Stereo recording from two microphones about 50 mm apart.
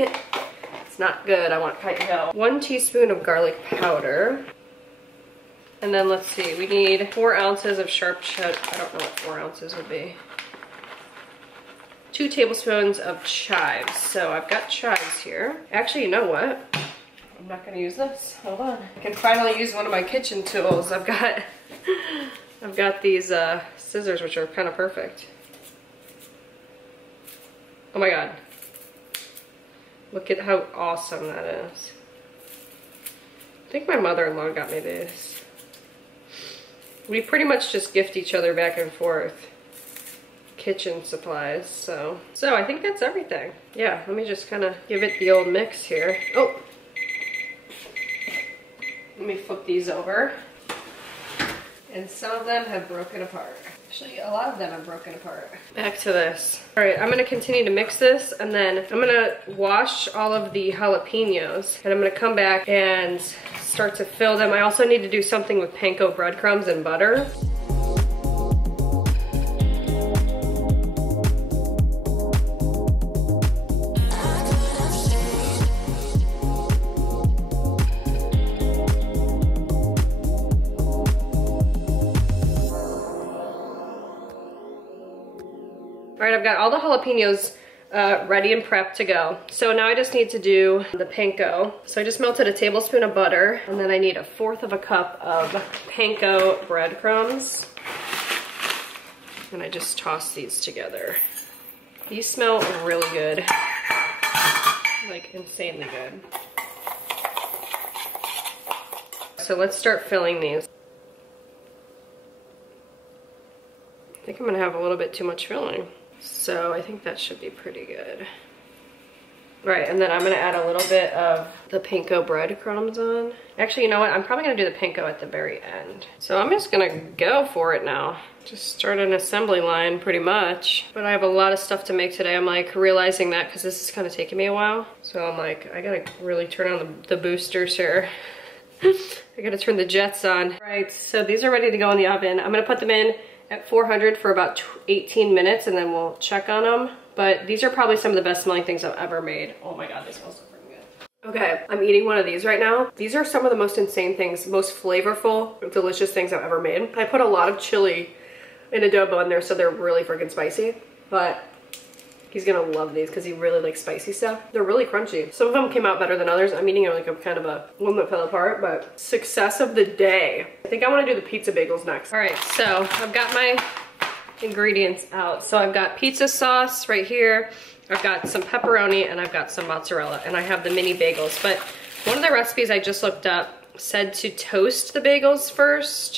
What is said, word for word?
It's not good. I want Kite and Hill. One teaspoon of garlic powder. And then let's see, we need four ounces of sharp cheddar. I don't know what four ounces would be. Two tablespoons of chives. So I've got chives here. Actually, you know what? I'm not gonna use this. Hold on. I can finally use one of my kitchen tools. I've got, I've got these uh, scissors, which are kind of perfect. Oh my God. Look at how awesome that is. I think my mother-in-law got me this. We pretty much just gift each other back and forth kitchen supplies, so. So I think that's everything. Yeah, let me just kind of give it the old mix here. Oh, let me flip these over. And some of them have broken apart. Actually, a lot of them have broken apart. Back to this. All right, I'm gonna continue to mix this, and then I'm gonna wash all of the jalapenos, and I'm gonna come back and start to fill them. I also need to do something with panko breadcrumbs and butter. All right, I've got all the jalapenos uh, ready and prepped to go. So now I just need to do the panko. So I just melted a tablespoon of butter, and then I need a fourth of a cup of panko breadcrumbs. And I just toss these together. These smell really good, like insanely good. So let's start filling these. I think I'm gonna have a little bit too much filling. So I think that should be pretty good. Right, and then I'm gonna add a little bit of the panko breadcrumbs on. Actually, you know what? I'm probably gonna do the panko at the very end. So I'm just gonna go for it now. Just start an assembly line pretty much. But I have a lot of stuff to make today. I'm like realizing that because this is kind of taking me a while. So I'm like, I gotta really turn on the, the boosters here. I gotta turn the jets on. Right, so these are ready to go in the oven. I'm gonna put them in at four hundred for about eighteen minutes, and then we'll check on them. But these are probably some of the best smelling things I've ever made. Oh my God, they smell so freaking good. Okay, I'm eating one of these right now. These are some of the most insane things, most flavorful, delicious things I've ever made. I put a lot of chili in adobo in there, so they're really freaking spicy. But he's gonna love these because he really likes spicy stuff. They're really crunchy. Some of them came out better than others. I'm eating like a kind of a one that fell apart, but success of the day. I think I wanna do the pizza bagels next. All right, so I've got my ingredients out. So I've got pizza sauce right here. I've got some pepperoni, and I've got some mozzarella, and I have the mini bagels. But one of the recipes I just looked up said to toast the bagels first.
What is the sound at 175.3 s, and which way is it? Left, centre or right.
Speech, right.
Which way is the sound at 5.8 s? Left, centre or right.
Centre.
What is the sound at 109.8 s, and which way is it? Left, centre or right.
Speech, centre.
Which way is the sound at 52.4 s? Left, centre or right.
Left.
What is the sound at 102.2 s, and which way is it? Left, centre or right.
A woman's voice, right.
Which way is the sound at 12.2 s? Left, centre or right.
Centre.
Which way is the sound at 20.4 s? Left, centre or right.
Centre.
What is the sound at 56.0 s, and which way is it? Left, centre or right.
Speech, centre.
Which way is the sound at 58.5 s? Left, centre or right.
Centre.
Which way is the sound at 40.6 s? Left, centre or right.
Centre.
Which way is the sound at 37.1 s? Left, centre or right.
Centre.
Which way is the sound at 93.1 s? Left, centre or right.
Centre.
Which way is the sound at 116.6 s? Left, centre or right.
Centre.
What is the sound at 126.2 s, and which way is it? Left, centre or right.
Speech, centre.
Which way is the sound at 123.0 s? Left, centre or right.
Centre.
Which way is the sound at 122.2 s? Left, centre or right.
Centre.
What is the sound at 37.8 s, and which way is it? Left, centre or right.
Speech, centre.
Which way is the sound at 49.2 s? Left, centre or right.
Centre.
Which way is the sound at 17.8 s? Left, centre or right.
Left.